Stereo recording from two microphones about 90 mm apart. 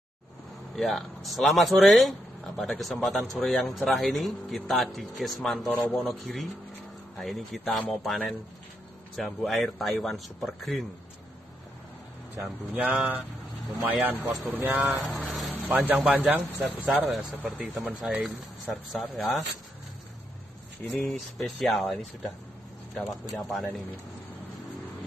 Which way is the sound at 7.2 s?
Centre (ahead or behind).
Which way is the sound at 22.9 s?
Centre (ahead or behind).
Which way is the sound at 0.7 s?
Centre (ahead or behind).